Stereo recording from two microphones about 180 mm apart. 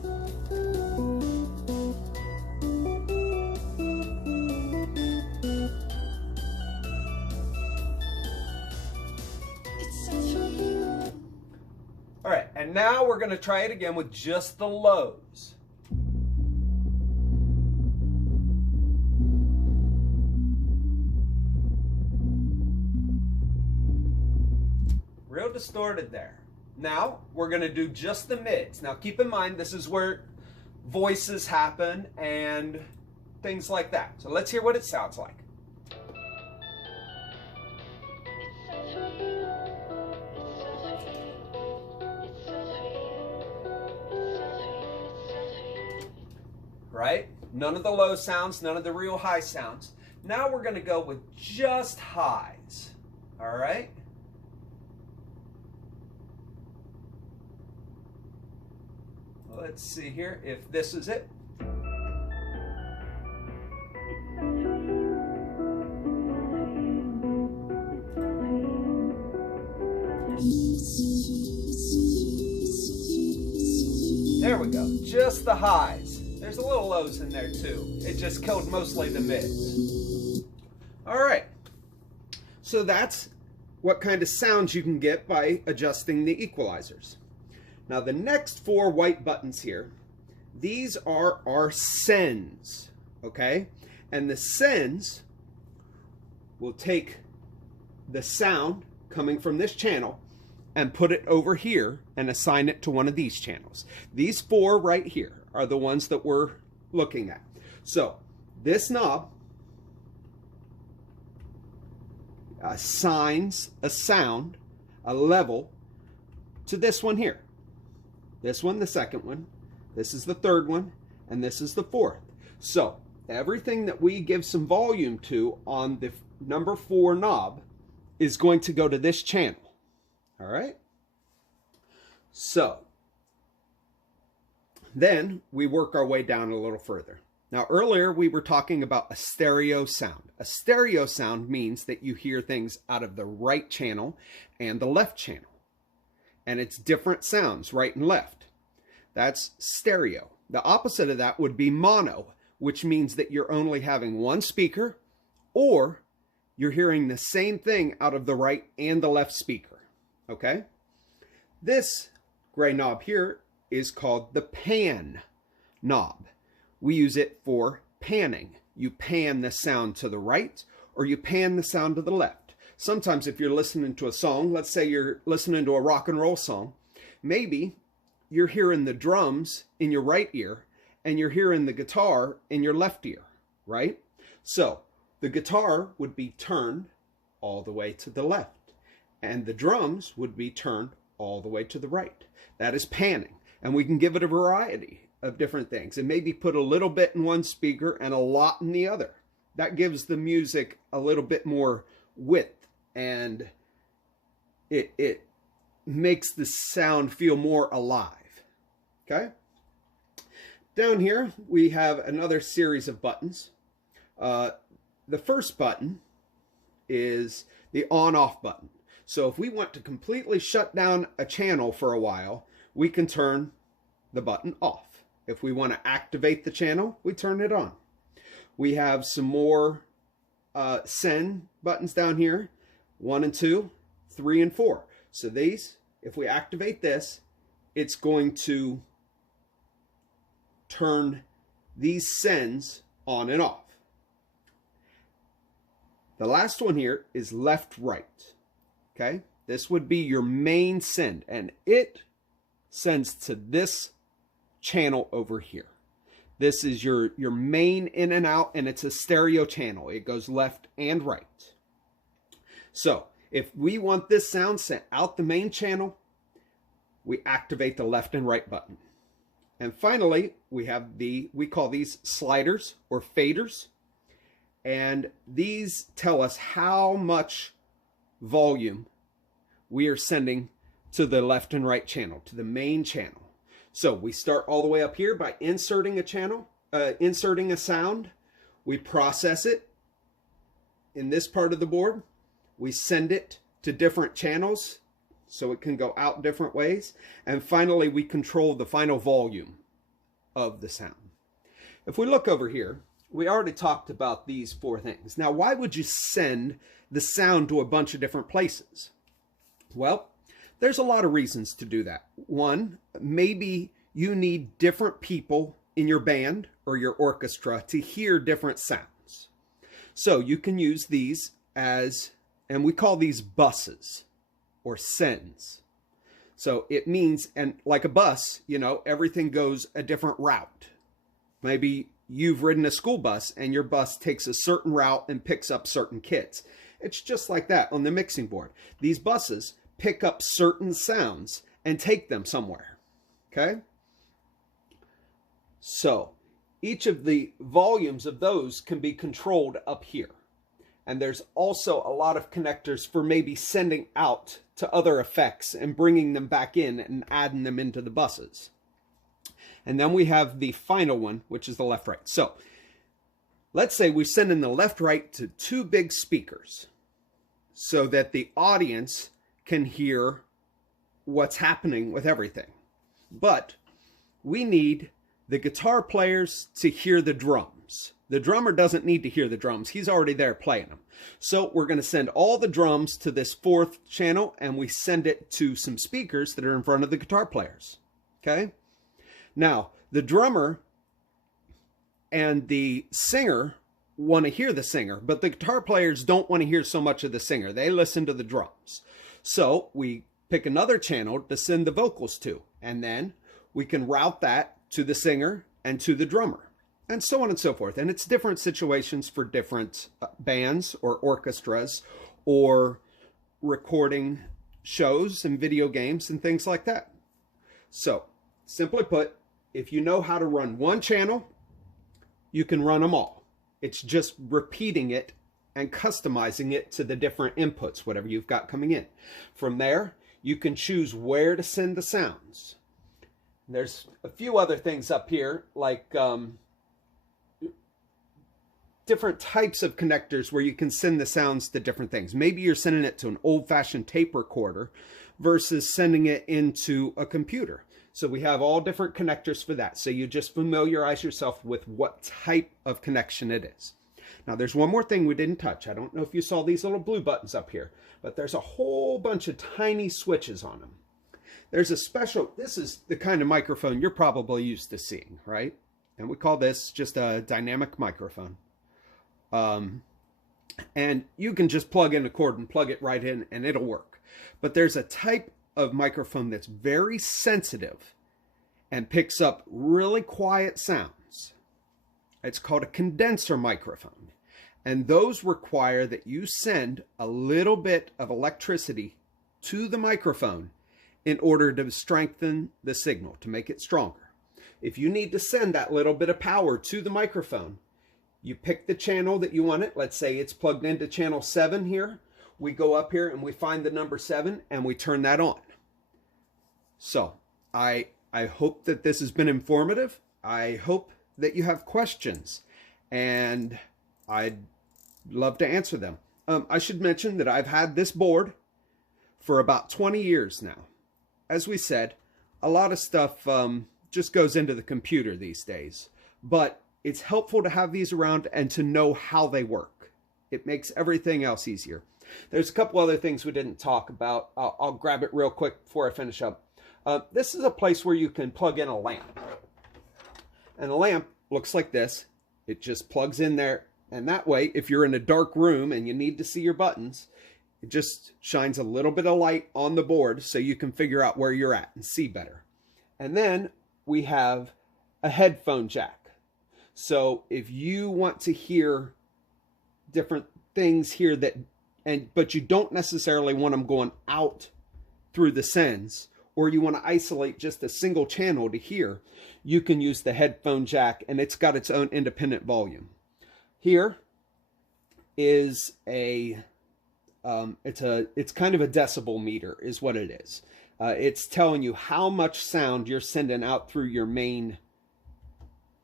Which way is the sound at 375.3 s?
45° right (ahead or behind).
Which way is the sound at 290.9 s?
45° right (ahead or behind).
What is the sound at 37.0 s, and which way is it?
Music, 45° left (ahead or behind).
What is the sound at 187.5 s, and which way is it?
A man's voice, 50° right (ahead or behind).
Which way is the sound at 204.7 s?
50° right (ahead or behind).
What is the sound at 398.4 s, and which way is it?
Speech, 45° right (ahead or behind).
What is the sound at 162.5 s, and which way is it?
Speech, 50° right (ahead or behind).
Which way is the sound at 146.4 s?
45° right (ahead or behind).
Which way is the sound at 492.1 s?
50° right (ahead or behind).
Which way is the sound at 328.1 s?
50° right (ahead or behind).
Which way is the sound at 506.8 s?
45° right (ahead or behind).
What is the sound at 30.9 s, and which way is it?
Speech, 15° left (ahead or behind).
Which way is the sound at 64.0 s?
50° left (ahead or behind).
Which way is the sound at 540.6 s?
40° right (ahead or behind).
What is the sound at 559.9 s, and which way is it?
Speech, 40° right (ahead or behind).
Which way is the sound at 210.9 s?
45° right (ahead or behind).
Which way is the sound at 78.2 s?
15° left (ahead or behind).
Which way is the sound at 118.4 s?
40° right (ahead or behind).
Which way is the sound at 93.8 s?
50° right (ahead or behind).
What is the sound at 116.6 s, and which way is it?
Speech, 40° right (ahead or behind).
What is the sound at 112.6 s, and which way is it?
Speech, 40° right (ahead or behind).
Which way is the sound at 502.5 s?
25° right (ahead or behind).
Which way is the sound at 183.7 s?
45° right (ahead or behind).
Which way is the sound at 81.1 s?
5° left (ahead or behind).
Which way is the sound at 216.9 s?
45° right (ahead or behind).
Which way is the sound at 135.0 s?
50° right (ahead or behind).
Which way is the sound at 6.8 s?
50° left (ahead or behind).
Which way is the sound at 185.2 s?
45° right (ahead or behind).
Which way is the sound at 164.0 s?
50° right (ahead or behind).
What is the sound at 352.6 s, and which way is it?
Speech, 40° right (ahead or behind).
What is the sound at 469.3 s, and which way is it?
Speech, 45° right (ahead or behind).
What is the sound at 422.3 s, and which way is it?
Speech, 45° right (ahead or behind).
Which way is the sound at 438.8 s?
25° right (ahead or behind).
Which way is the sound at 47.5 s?
15° left (ahead or behind).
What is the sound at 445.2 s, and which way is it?
Speech, 50° right (ahead or behind).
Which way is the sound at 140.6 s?
45° right (ahead or behind).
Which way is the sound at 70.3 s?
50° left (ahead or behind).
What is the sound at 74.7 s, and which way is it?
Speech, 45° left (ahead or behind).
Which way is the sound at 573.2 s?
30° right (ahead or behind).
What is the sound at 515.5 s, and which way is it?
Speech, 50° right (ahead or behind).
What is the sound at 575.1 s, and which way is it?
Speech, 40° right (ahead or behind).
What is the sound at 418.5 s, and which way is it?
Speech, 50° right (ahead or behind).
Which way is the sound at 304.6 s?
30° right (ahead or behind).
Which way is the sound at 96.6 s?
45° right (ahead or behind).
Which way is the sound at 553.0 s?
35° right (ahead or behind).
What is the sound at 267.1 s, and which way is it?
Speech, 45° right (ahead or behind).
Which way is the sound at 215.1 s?
45° right (ahead or behind).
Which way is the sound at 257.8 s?
45° right (ahead or behind).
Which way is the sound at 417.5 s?
50° right (ahead or behind).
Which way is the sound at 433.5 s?
25° right (ahead or behind).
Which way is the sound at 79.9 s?
50° left (ahead or behind).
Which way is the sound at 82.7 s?
45° right (ahead or behind).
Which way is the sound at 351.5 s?
25° right (ahead or behind).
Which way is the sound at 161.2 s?
50° right (ahead or behind).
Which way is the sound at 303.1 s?
25° right (ahead or behind).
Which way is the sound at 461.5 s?
50° right (ahead or behind).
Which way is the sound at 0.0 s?
45° left (ahead or behind).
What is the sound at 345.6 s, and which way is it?
A man's voice, 45° right (ahead or behind).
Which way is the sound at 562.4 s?
35° right (ahead or behind).